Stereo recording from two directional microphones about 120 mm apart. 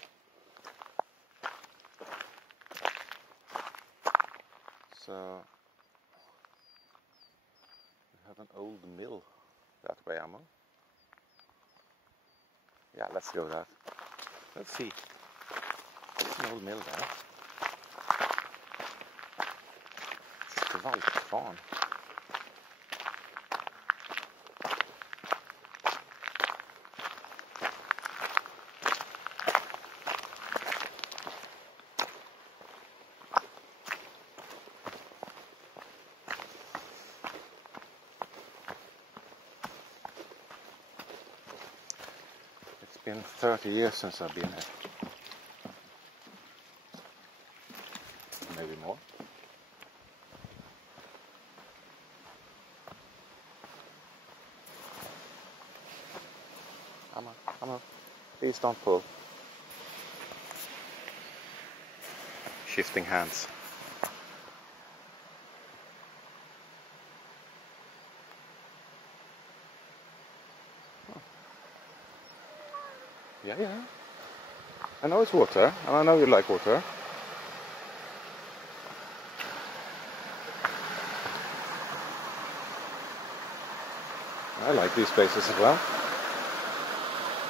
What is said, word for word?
So we have an old mill that way, Amo. Yeah, let's go that. Let's see. There's an old mill there. Skvalpkvarn. It's been thirty years since I've been here. Maybe more. Come on, come on. Please don't pull. Shifting hands. Yeah, yeah. I know it's water, and I know you like water. I like these places as well.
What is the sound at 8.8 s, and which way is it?
Speech, 35° right (ahead or behind).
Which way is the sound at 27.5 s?
Centre (ahead or behind).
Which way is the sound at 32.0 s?
25° right (ahead or behind).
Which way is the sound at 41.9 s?
25° right (ahead or behind).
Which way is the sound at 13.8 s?
Centre (ahead or behind).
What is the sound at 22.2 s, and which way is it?
Walk, 10° right (ahead or behind).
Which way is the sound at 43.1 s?
25° right (ahead or behind).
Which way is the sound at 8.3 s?
35° right (ahead or behind).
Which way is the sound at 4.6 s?
Centre (ahead or behind).